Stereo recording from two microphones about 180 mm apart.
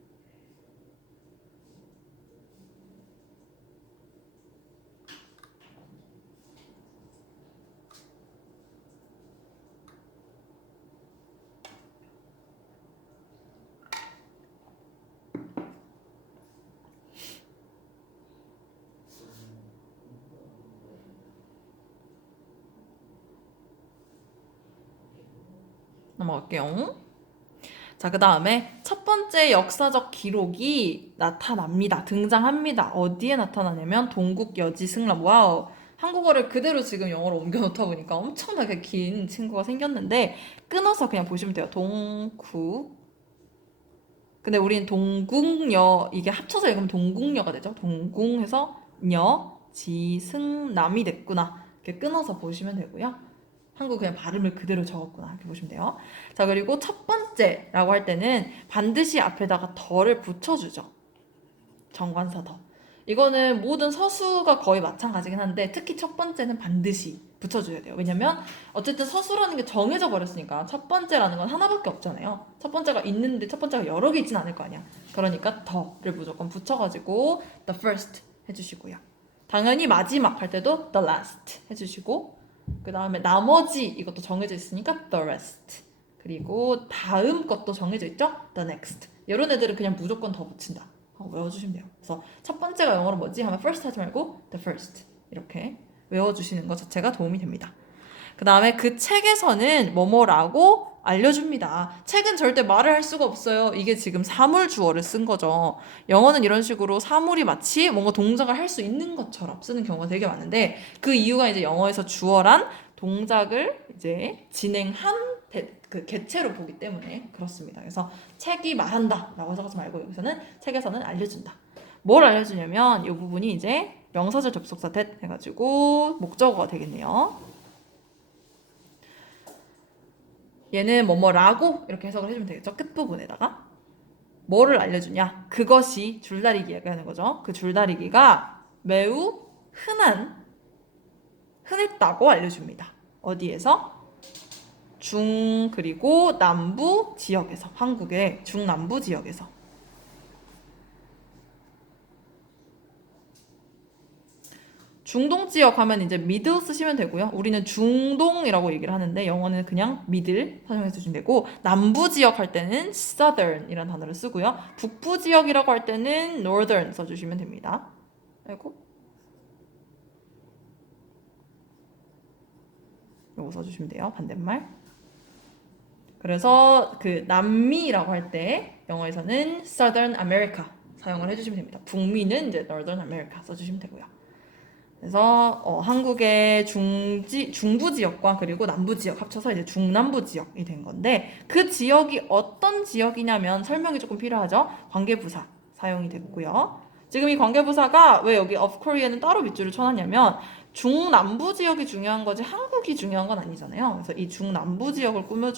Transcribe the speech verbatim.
넘어갈게요. 자, 그 다음에 첫 번째 역사적 기록이 나타납니다. 등장합니다. 어디에 나타나냐면 동국여지승람. 와우. 한국어를 그대로 지금 영어로 옮겨놓다 보니까 엄청나게 긴 친구가 생겼는데 끊어서 그냥 보시면 돼요. 동국. 근데 우린 동국여, 이게 합쳐서 읽으면 동국여가 되죠. 동궁해서 여, 지승남이 됐구나. 이렇게 끊어서 보시면 되고요. 한국 그냥 발음을 그대로 적었구나 이렇게 보시면 돼요. 자, 그리고 첫 번째라고 할 때는 반드시 앞에다가 더를 붙여주죠. 정관사 더. 이거는 모든 서수가 거의 마찬가지긴 한데 특히 첫 번째는 반드시 붙여줘야 돼요. 왜냐면 어쨌든 서수라는 게 정해져 버렸으니까 첫 번째라는 건 하나밖에 없잖아요. 첫 번째가 있는데 첫 번째가 여러 개 있진 않을 거 아니야. 그러니까 더를 무조건 붙여가지고 the first 해주시고요. 당연히 마지막 할 때도 the last 해주시고 그 다음에 나머지 이것도 정해져 있으니까 the rest. 그리고 다음 것도 정해져 있죠? the next. 이런 애들은 그냥 무조건 더 붙인다. 외워주시면 돼요. 그래서 첫 번째가 영어로 뭐지? 하면 first 하지 말고 the first. 이렇게 외워주시는 것 자체가 도움이 됩니다. 그 다음에 그 책에서는 뭐뭐라고 알려줍니다. 책은 절대 말을 할 수가 없어요. 이게 지금 사물 주어를 쓴 거죠. 영어는 이런 식으로 사물이 마치 뭔가 동작을 할 수 있는 것처럼 쓰는 경우가 되게 많은데 그 이유가 이제 영어에서 주어란 동작을 이제 진행한 대, 그 개체로 보기 때문에 그렇습니다. 그래서 책이 말한다 라고 생각하지 말고 여기서는 책에서는 알려준다. 뭘 알려주냐면 이 부분이 이제 명사절 접속사 that 해가지고 목적어가 되겠네요. 얘는 뭐뭐라고 이렇게 해석을 해주면 되겠죠. 끝부분에다가 뭐를 알려주냐, 그것이 줄다리기 얘기하는 거죠. 그 줄다리기가 매우 흔한 흔했다고 알려줍니다. 어디에서? 중 그리고 남부 지역에서, 한국의 중남부 지역에서. 중동 지역 하면 이제 미들 쓰시면 되고요. 우리는 중동이라고 얘기를 하는데 영어는 그냥 미들 사용해 주시면 되고, 남부 지역 할 때는 southern 이라는 단어를 쓰고요. 북부 지역이라고 할 때는 northern 써주시면 됩니다. 아이고. 요거 써주시면 돼요. 반대말. 그래서 그 남미라고 할 때 영어에서는 southern America 사용을 해주시면 됩니다. 북미는 이제 northern America 써주시면 되고요. 그래서 어, 한국의 중지, 중부 지역과 그리고 남부 지역 합쳐서 이제 중남부 지역이 된 건데, 그 지역이 어떤 지역이냐면 설명이 조금 필요하죠. 관계부사 사용이 됐고요. 지금 이 관계부사가 왜 여기 of Korea는 따로 밑줄을 쳐놨냐면 중남부 지역이 중요한 거지 한국이 중요한 건 아니잖아요. 그래서 이 중남부 지역을 꾸며주는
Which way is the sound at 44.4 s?
45° right (ahead or behind).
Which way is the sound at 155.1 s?
45° right (ahead or behind).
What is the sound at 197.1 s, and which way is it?
A woman's voice, 40° right (ahead or behind).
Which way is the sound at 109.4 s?
55° right (ahead or behind).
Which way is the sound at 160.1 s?
40° right (ahead or behind).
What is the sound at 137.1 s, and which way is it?
A woman's voice, 40° right (ahead or behind).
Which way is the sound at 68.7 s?
40° right (ahead or behind).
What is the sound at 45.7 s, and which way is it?
Speech, 45° right (ahead or behind).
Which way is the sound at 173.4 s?
45° right (ahead or behind).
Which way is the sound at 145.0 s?
45° right (ahead or behind).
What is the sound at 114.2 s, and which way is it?
A woman's voice, 35° right (ahead or behind).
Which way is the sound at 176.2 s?
45° right (ahead or behind).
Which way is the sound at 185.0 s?
45° right (ahead or behind).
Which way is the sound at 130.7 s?
50° right (ahead or behind).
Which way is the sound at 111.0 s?
40° right (ahead or behind).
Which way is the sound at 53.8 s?
55° right (ahead or behind).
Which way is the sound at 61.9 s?
40° right (ahead or behind).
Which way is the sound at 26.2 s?
45° right (ahead or behind).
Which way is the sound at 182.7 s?
45° right (ahead or behind).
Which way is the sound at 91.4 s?
40° right (ahead or behind).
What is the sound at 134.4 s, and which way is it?
Speech, 55° right (ahead or behind).